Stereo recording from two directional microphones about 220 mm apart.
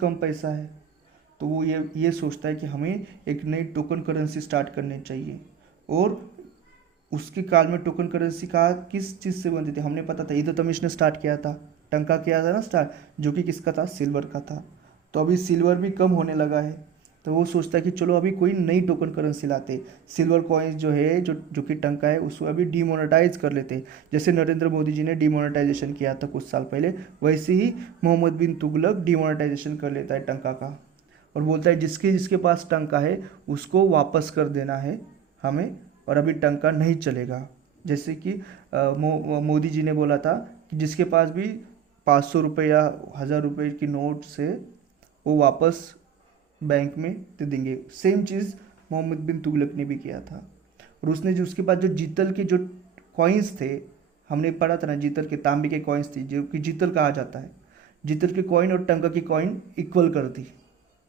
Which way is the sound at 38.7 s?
45° right (ahead or behind).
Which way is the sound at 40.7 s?
45° right (ahead or behind).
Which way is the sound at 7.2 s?
50° right (ahead or behind).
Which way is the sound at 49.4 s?
45° right (ahead or behind).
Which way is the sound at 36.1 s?
50° right (ahead or behind).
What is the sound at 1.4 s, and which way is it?
Speech, 45° right (ahead or behind).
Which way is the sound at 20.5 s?
45° right (ahead or behind).